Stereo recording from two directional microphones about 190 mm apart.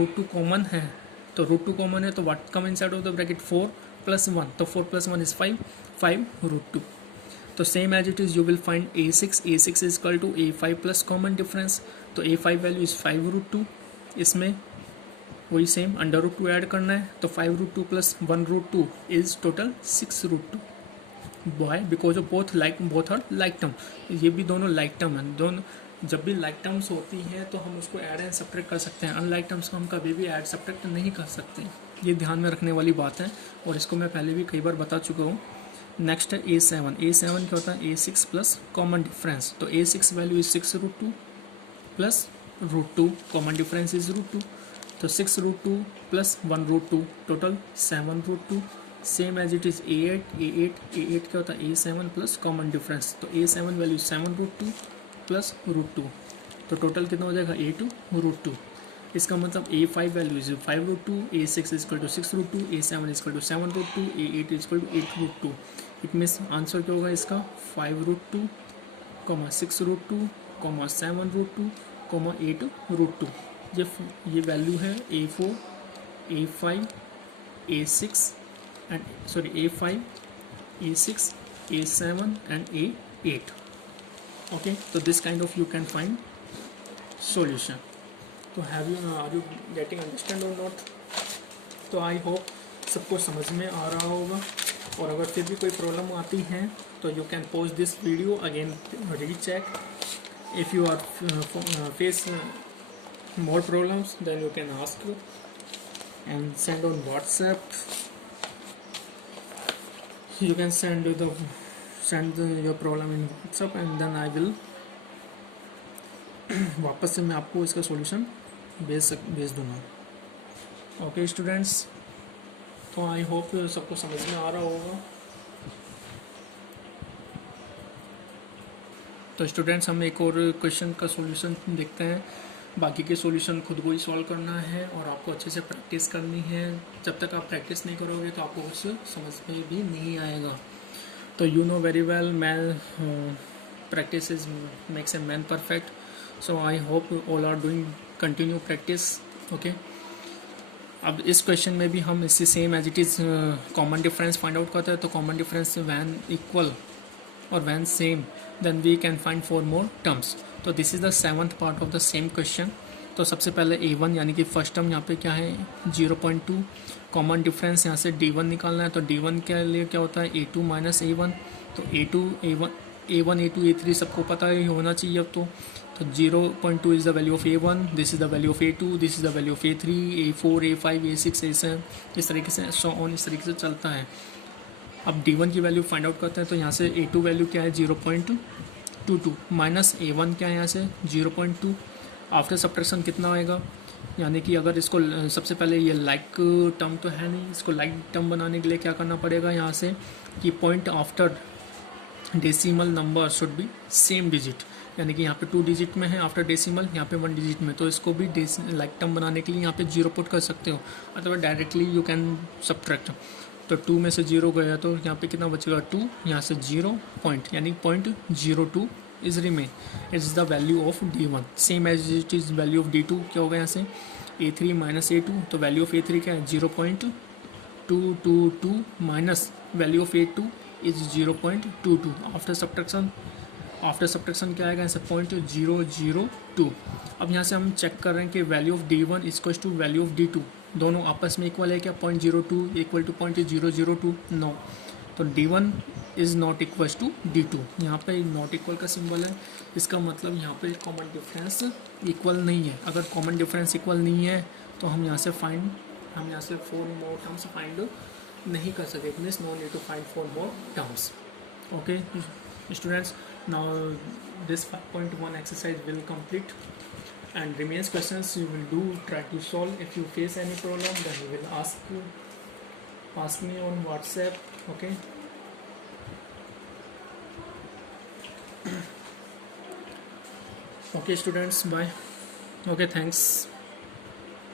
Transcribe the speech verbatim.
Root two common है, तो root two common है तो what come inside of the bracket four plus one, तो four plus one is five, five root two. तो same as it is you will find A six, A six is equal to A five plus common difference, तो ए five value is five root two. इसमें वही same under root two add करना है, तो five root two plus one root two is total six root two. Y? Because of both like both are like term, ये भी दोनों like term है. दोनों जब भी लाइक टर्म्स होती हैं तो हम उसको ऐड एंड सब्ट्रैक्ट कर सकते हैं, अनलाइक टर्म्स को हम कभी भी ऐड सब्ट्रैक्ट नहीं कर सकते. ये ध्यान में रखने वाली बात है और इसको मैं पहले भी कई बार बता चुका हूँ. नेक्स्ट है ए सेवन. ए सेवन क्या होता है? ए सिक्स प्लस कॉमन डिफरेंस, तो ए six value is six root two plus root two, common difference is root two, तो six root two plus one root two total seven root two. Same as it is a eight. A eight A eight क्या होता है? ए seven plus common difference, तो ए seven value seven root two plus root two, तो total कितना हो जाएगा? ए to root two. इसका मतलब ए five value is five root two, A six is equal to six root two, A seven is equal to seven root two, A eight is equal to eight root two. It means answer क्या होगा इसका? Five root two comma six root two comma seven root two comma eight root two. ये ये value है ए four, A five, A six and sorry A five, A six, A seven and A eight. Okay, so this kind of you can find solution. तो have you uh, are you getting understand or not? तो I hope सबको समझ में आ रहा होगा, और अगर फिर भी कोई प्रॉब्लम आती है तो you can pause this video again, recheck. If you are uh, face uh, more problems, then you can ask and send on WhatsApp. You can send the send your problem in WhatsApp and then I will वापस से मैं आपको इसका solution भेज सक भेज दूँगा. Okay students, तो आई होप सबको समझ में आ रहा होगा. तो स्टूडेंट्स हम एक और क्वेश्चन का सॉल्यूशन देखते हैं. बाकी के सॉल्यूशन खुद को ही सॉल्व करना है और आपको अच्छे से प्रैक्टिस करनी है. जब तक आप प्रैक्टिस नहीं करोगे तो आपको कुछ समझ में भी नहीं आएगा. तो यू नो वेरी वेल मैं practice is makes a man perfect, so I hope all are doing continue practice. Okay, अब इस क्वेश्चन में भी हम इससे same as it is common difference find out करते हैं. तो कॉमन डिफरेंस वैन इक्वल और van same then we can find four more terms. तो this is the seventh part of the same question. तो सबसे पहले ए वन यानी कि फर्स्ट टर्म यहाँ पे क्या है? Zero point two. Common difference यहाँ से डी वन निकालना है. तो डी वन के लिए क्या होता है? ए टू माइनस ए वन. तो ए to A one A one A to A three सबको पता ही होना चाहिए अब तो. तो zero point two is the value of A one, this is the value of A to, this is the value of A three, A four, A five, A six, A seven, इस तरीके से so on इस तरीके से चलता है. अब D one की वैल्यू फाइंड आउट करते हैं. तो यहाँ से ए टू वैल्यू क्या है? Zero point two to minus A one क्या है यहाँ से? Zero point two. After subtraction कितना आएगा? यानी कि अगर इसको सबसे पहले ये लाइक टर्म तो है नहीं, इसको लाइक टर्म बनाने के लिए क्या करना पड़ेगा यहाँ से कि point after decimal number should be same digit. यानी कि यहाँ पे टू डिजिट में है आफ्टर डेसिमल, यहाँ पे वन डिजिट में. तो इसको भी लाइक टर्म बनाने के लिए यहाँ पे जीरो पुट कर सकते हो, अथवा डायरेक्टली यू कैन सब्ट्रैक्ट. तो टू में से जीरो गया तो यहाँ पे कितना बचेगा? टू. यहाँ से जीरो पॉइंट यानी point zero two is remain. It's the value of D one. Same as it is value of D to क्या होगा यहाँ से? ए थ्री माइनस ए टू. तो वैल्यू ऑफ ए थ्री क्या है? Zero point two to to minus value of A two is zero point two to. After subtraction after subtraction क्या आएगा? ऐसे पॉइंट जीरो जीरो टू. अब यहाँ से हम चेक कर रहे हैं कि value of D one equal to value of D to दोनों आपस में इक्वल है क्या? Point zero two equal two point zero zero to? No. तो D one is not equal to D to. यहाँ पे नॉट इक्वल का symbol है, इसका मतलब यहाँ पे कॉमन डिफरेंस इक्वल नहीं है. अगर कॉमन डिफरेंस इक्वल नहीं है तो हम यहाँ से फाइंड हम यहाँ से फोर मोर टर्म्स फाइंड नहीं कर सकते. It means no need to find four more terms. Okay students, now this five point one exercise will complete and remains questions you will do, try to solve. If you face any problem then you will ask ask me on WhatsApp. Okay, okay students, bye. Okay, thanks.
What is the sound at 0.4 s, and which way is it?
Speech, 55° left (ahead or behind).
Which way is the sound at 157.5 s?
60° left (ahead or behind).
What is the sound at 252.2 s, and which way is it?
Speech, 60° left (ahead or behind).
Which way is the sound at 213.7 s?
60° left (ahead or behind).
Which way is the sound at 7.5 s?
55° left (ahead or behind).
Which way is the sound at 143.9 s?
55° left (ahead or behind).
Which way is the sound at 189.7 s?
60° left (ahead or behind).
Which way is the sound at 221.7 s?
70° left (ahead or behind).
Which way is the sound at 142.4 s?
50° left (ahead or behind).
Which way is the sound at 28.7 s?
50° left (ahead or behind).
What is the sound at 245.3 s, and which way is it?
Speech, 65° left (ahead or behind).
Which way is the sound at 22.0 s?
55° left (ahead or behind).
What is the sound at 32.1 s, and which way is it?
Speech, 60° left (ahead or behind).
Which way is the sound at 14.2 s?
55° left (ahead or behind).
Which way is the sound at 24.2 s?
55° left (ahead or behind).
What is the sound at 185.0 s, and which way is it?
Speech, 65° left (ahead or behind).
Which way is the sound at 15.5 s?
50° left (ahead or behind).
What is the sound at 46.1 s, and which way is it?
Speech, 55° left (ahead or behind).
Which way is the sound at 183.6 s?
65° left (ahead or behind).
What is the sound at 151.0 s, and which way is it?
Speech, 65° left (ahead or behind).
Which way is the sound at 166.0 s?
65° left (ahead or behind).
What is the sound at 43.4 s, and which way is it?
Speech, 55° left (ahead or behind).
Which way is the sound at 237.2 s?
60° left (ahead or behind).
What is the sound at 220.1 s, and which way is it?
Speech, 65° left (ahead or behind).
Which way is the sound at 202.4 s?
65° left (ahead or behind).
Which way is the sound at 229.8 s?
60° left (ahead or behind).